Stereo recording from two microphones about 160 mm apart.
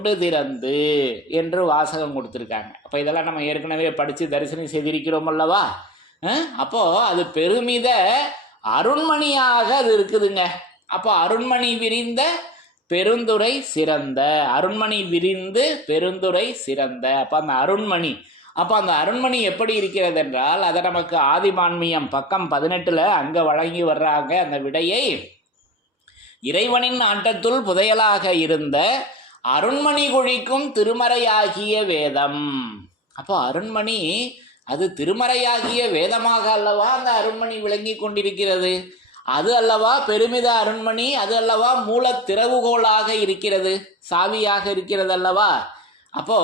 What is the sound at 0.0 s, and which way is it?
A man's voice, 35° left (ahead or behind).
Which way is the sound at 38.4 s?
40° left (ahead or behind).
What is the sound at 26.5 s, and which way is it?
A woman's voice, 40° left (ahead or behind).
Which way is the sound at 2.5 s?
40° left (ahead or behind).